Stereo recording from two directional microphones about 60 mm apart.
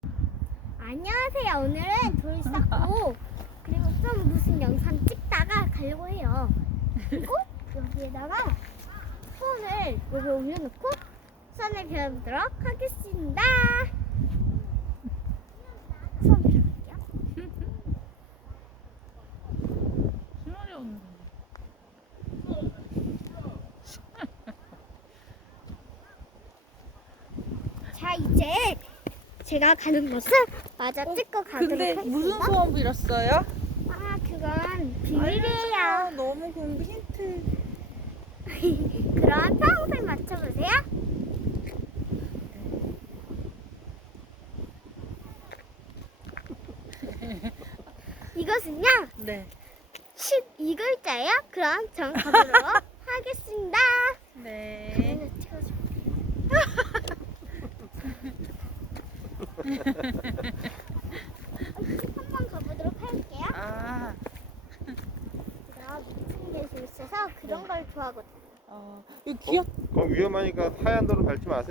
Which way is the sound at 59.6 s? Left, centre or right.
Centre.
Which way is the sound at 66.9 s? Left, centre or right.
Right.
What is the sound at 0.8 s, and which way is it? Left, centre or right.
Speech, right.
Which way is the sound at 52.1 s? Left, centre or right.
Right.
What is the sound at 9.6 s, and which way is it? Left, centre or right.
Speech, right.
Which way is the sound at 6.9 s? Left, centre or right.
Right.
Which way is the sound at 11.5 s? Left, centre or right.
Right.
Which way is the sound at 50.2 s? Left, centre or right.
Centre.